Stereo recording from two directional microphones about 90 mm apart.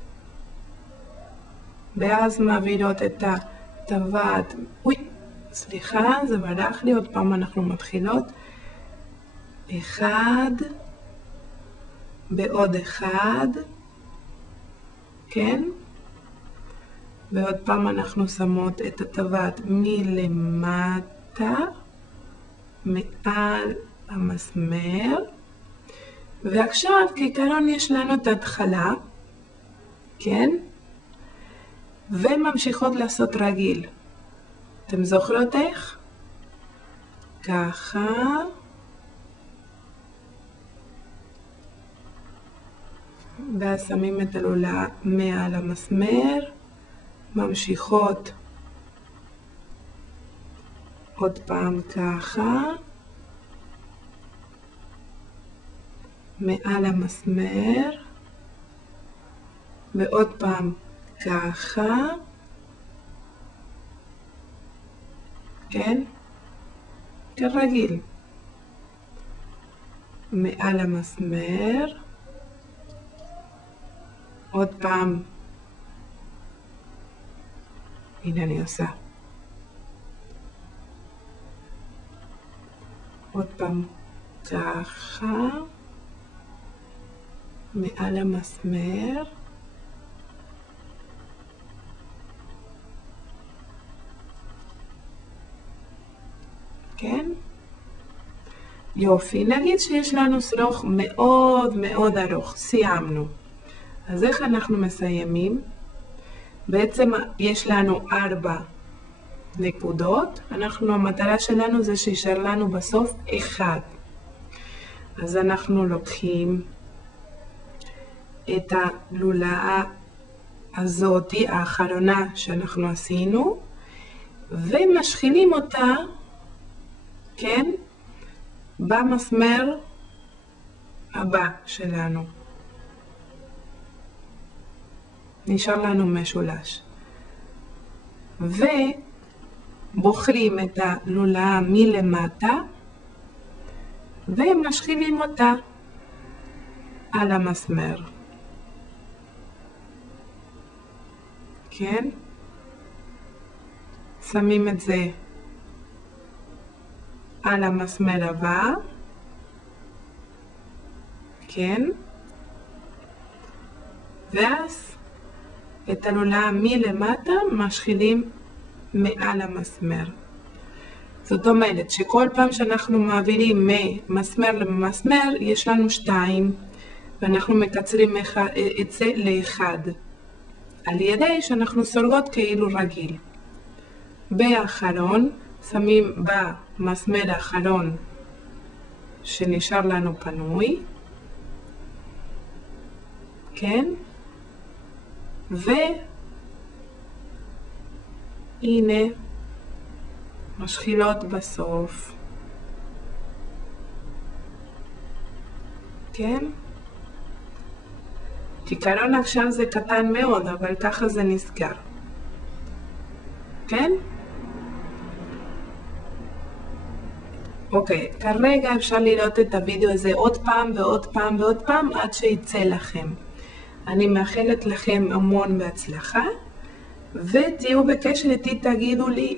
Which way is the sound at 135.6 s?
Centre (ahead or behind).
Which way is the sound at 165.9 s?
Centre (ahead or behind).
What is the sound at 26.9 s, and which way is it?
Speech, centre (ahead or behind).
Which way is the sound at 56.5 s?
Centre (ahead or behind).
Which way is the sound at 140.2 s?
5° right (ahead or behind).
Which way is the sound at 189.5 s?
Centre (ahead or behind).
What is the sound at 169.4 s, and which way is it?
Speech, centre (ahead or behind).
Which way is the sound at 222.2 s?
5° right (ahead or behind).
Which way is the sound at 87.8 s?
Centre (ahead or behind).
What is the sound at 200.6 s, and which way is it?
A man's voice, centre (ahead or behind).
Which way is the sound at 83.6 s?
5° right (ahead or behind).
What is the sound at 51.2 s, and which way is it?
Speech, centre (ahead or behind).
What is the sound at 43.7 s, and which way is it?
Speech, centre (ahead or behind).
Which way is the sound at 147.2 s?
Centre (ahead or behind).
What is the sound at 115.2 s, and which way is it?
Speech, centre (ahead or behind).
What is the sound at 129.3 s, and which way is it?
Speech, 5° right (ahead or behind).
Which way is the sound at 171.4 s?
Centre (ahead or behind).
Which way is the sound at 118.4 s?
5° right (ahead or behind).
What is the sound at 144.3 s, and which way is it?
A man's voice, 5° right (ahead or behind).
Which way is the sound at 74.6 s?
Centre (ahead or behind).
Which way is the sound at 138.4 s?
5° right (ahead or behind).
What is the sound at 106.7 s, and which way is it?
A woman's voice, centre (ahead or behind).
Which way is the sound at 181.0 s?
Centre (ahead or behind).